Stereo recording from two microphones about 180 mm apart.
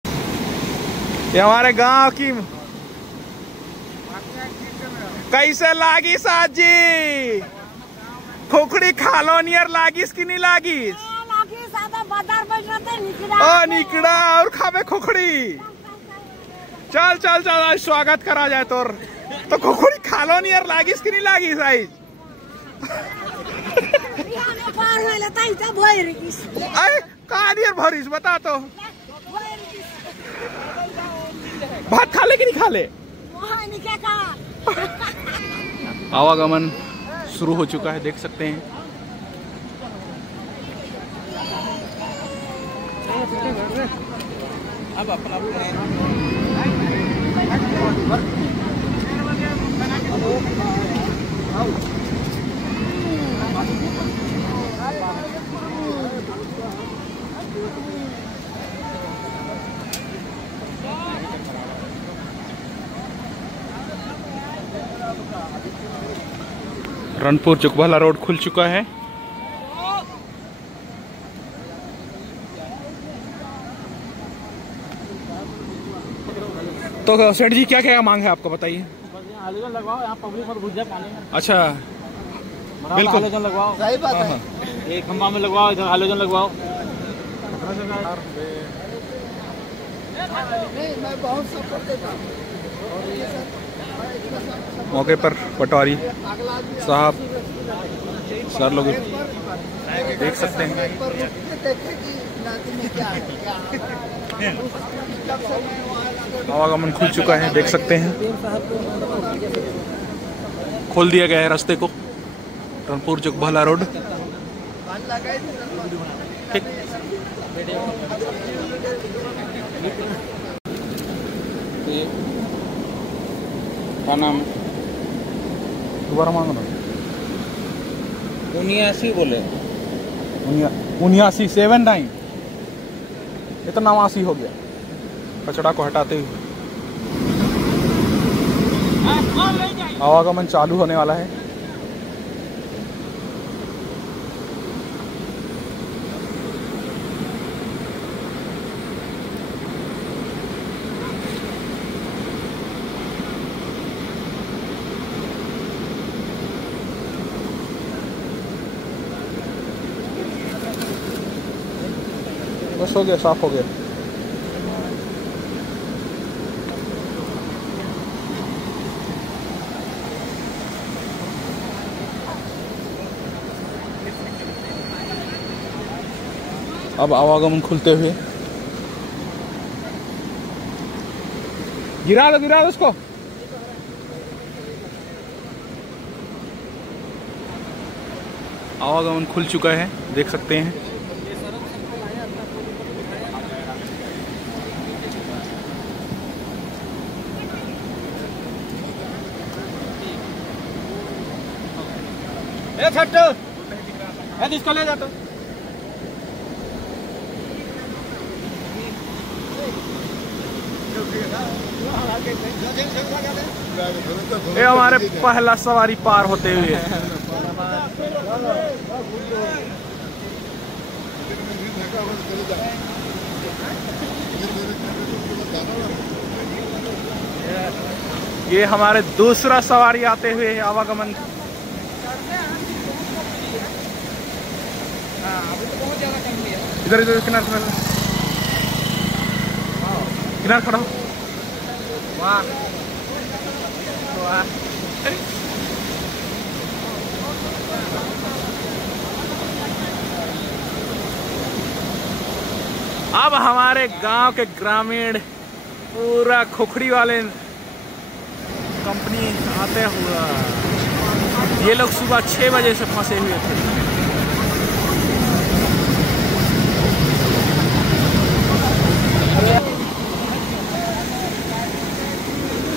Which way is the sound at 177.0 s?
30° left (ahead or behind).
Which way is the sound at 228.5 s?
5° left (ahead or behind).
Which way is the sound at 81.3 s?
45° left (ahead or behind).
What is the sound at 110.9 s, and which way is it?
A man's voice, centre (ahead or behind).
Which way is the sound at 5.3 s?
15° left (ahead or behind).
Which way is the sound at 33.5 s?
10° left (ahead or behind).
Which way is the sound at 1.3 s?
10° left (ahead or behind).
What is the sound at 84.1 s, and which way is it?
Speech, 45° left (ahead or behind).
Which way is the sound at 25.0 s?
65° left (ahead or behind).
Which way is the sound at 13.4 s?
20° left (ahead or behind).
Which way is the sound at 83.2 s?
25° left (ahead or behind).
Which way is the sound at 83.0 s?
45° left (ahead or behind).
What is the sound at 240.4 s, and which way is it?
Speech, 15° left (ahead or behind).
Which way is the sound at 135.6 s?
5° left (ahead or behind).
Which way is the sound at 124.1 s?
45° left (ahead or behind).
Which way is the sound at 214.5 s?
10° left (ahead or behind).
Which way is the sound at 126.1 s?
15° left (ahead or behind).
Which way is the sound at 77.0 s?
60° left (ahead or behind).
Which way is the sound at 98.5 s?
40° left (ahead or behind).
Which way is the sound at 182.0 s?
55° left (ahead or behind).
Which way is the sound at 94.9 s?
20° left (ahead or behind).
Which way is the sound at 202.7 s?
5° right (ahead or behind).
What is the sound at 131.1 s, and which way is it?
Speech, 35° left (ahead or behind).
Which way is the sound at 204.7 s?
10° left (ahead or behind).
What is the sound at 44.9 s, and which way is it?
Speech, 50° left (ahead or behind).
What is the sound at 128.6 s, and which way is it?
Speech, 55° left (ahead or behind).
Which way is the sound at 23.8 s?
35° left (ahead or behind).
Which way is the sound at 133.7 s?
25° left (ahead or behind).